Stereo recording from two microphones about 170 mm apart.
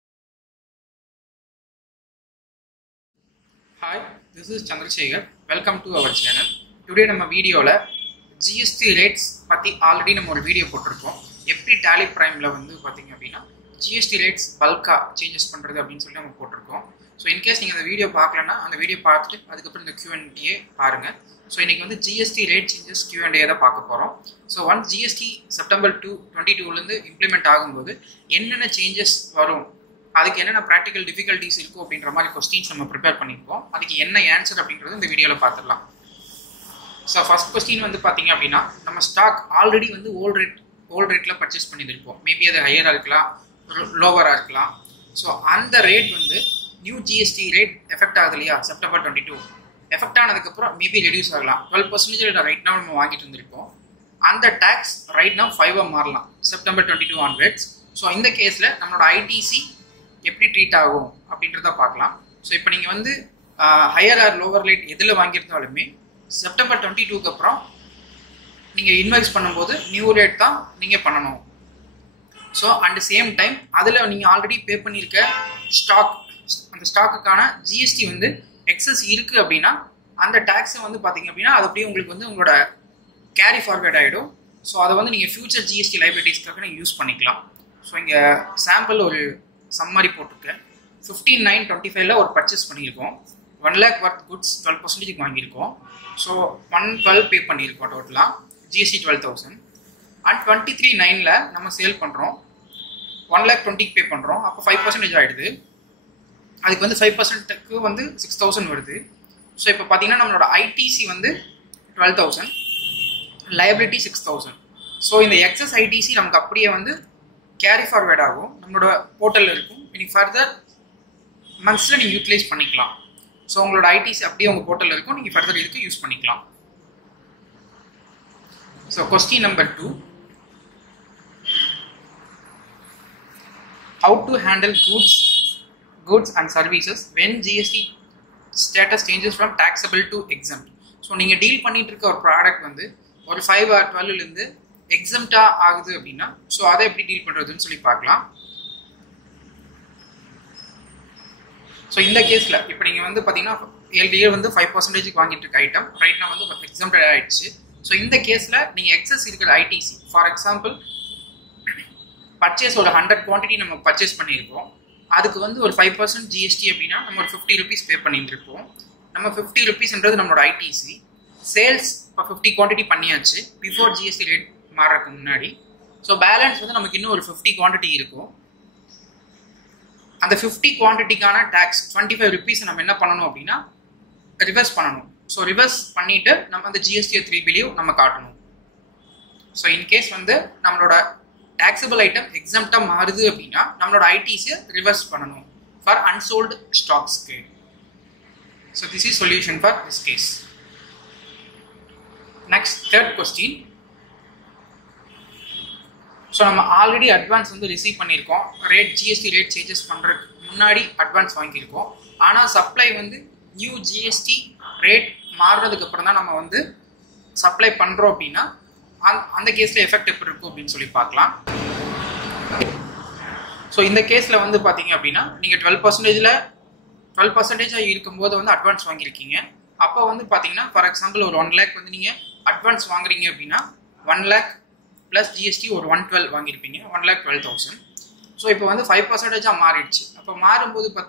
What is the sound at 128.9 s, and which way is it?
Speech, 55° right (ahead or behind).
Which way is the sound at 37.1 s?
50° right (ahead or behind).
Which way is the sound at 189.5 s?
55° right (ahead or behind).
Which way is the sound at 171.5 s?
50° right (ahead or behind).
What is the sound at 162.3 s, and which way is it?
Speech, 50° right (ahead or behind).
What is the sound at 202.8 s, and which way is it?
Speech, 55° right (ahead or behind).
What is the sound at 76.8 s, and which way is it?
Speech, 55° right (ahead or behind).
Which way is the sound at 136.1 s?
40° right (ahead or behind).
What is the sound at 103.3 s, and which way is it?
Speech, 55° right (ahead or behind).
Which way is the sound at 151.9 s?
50° right (ahead or behind).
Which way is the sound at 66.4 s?
60° right (ahead or behind).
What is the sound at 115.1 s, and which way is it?
A woman's voice, 55° right (ahead or behind).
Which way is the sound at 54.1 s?
50° right (ahead or behind).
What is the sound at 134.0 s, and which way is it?
Speech, 40° right (ahead or behind).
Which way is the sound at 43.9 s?
55° right (ahead or behind).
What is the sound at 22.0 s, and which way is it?
A woman's voice, 50° right (ahead or behind).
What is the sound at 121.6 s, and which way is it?
A woman's voice, 55° right (ahead or behind).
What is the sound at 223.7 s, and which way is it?
A man's voice, 45° right (ahead or behind).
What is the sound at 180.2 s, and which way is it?
Speech, 55° right (ahead or behind).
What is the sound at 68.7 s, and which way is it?
Speech, 55° right (ahead or behind).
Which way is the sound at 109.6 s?
55° right (ahead or behind).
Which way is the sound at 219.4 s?
50° right (ahead or behind).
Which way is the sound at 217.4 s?
45° right (ahead or behind).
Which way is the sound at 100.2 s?
55° right (ahead or behind).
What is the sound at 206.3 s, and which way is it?
A woman's voice, 40° right (ahead or behind).